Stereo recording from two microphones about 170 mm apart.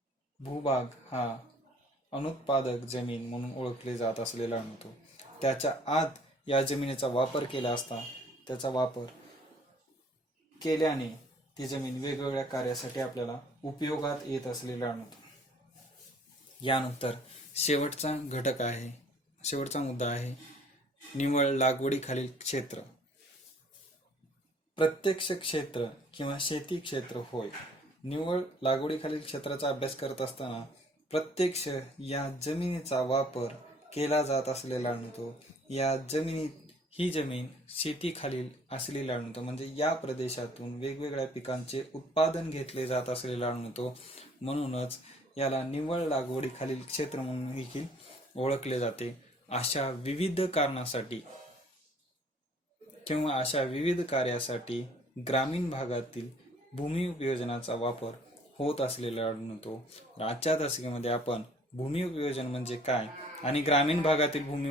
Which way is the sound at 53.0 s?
35° left (ahead or behind).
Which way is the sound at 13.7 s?
25° left (ahead or behind).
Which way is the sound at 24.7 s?
30° left (ahead or behind).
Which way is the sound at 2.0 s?
30° left (ahead or behind).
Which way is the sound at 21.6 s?
40° left (ahead or behind).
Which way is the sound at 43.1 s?
35° left (ahead or behind).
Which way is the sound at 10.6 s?
25° left (ahead or behind).